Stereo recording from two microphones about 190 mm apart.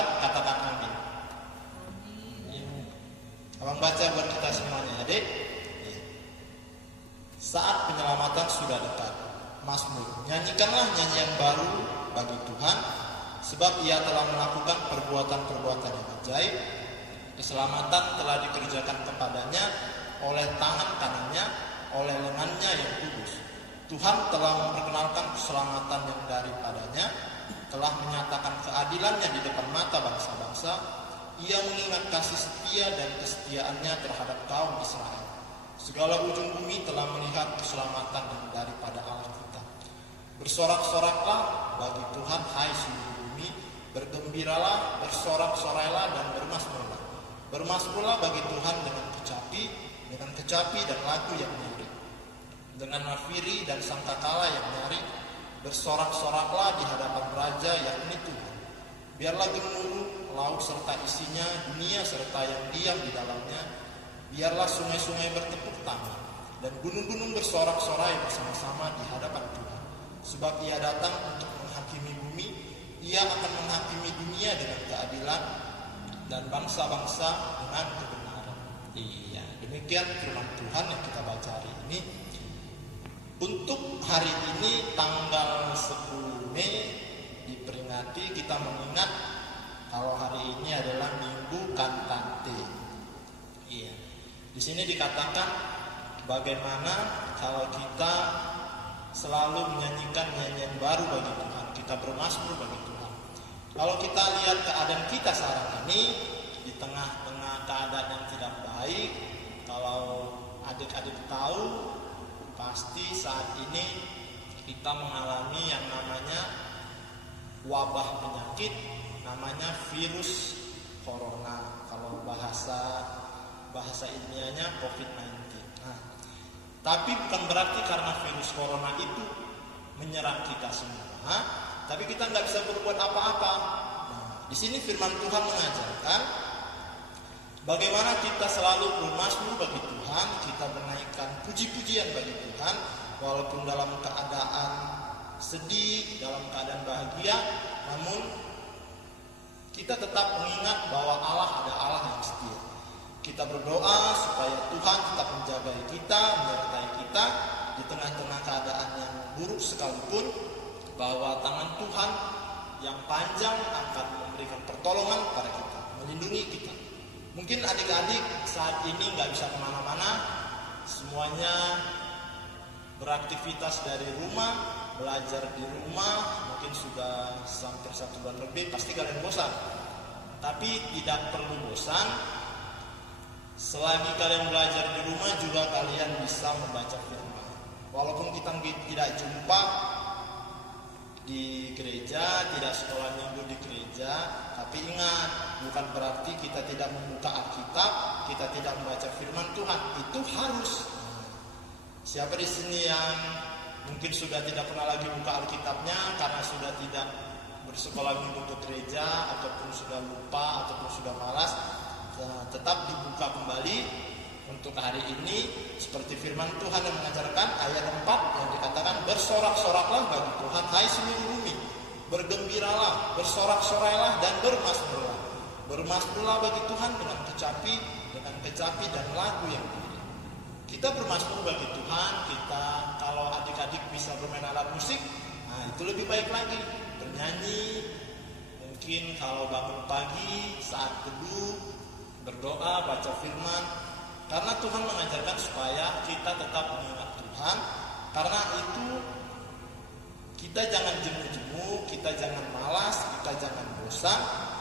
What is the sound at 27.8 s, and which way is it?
A man's voice, 35° right (ahead or behind).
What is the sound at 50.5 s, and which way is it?
A man's voice, 35° right (ahead or behind).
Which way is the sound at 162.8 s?
35° right (ahead or behind).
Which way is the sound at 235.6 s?
35° right (ahead or behind).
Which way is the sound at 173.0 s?
35° right (ahead or behind).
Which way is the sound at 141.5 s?
35° right (ahead or behind).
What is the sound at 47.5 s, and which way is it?
A man's voice, 35° right (ahead or behind).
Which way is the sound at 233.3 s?
35° right (ahead or behind).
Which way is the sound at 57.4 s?
35° right (ahead or behind).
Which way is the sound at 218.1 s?
35° right (ahead or behind).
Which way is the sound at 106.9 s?
35° right (ahead or behind).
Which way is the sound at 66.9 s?
35° right (ahead or behind).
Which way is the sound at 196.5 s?
35° right (ahead or behind).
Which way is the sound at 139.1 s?
35° right (ahead or behind).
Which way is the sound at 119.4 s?
35° right (ahead or behind).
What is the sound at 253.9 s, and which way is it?
A man's voice, 35° right (ahead or behind).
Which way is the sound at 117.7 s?
35° right (ahead or behind).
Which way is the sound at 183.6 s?
35° right (ahead or behind).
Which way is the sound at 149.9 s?
35° right (ahead or behind).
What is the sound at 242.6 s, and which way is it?
A man's voice, 35° right (ahead or behind).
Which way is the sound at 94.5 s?
35° right (ahead or behind).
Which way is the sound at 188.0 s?
35° right (ahead or behind).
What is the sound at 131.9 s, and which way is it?
A man's voice, 35° right (ahead or behind).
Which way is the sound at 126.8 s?
35° right (ahead or behind).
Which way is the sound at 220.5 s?
35° right (ahead or behind).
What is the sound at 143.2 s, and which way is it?
A man's voice, 35° right (ahead or behind).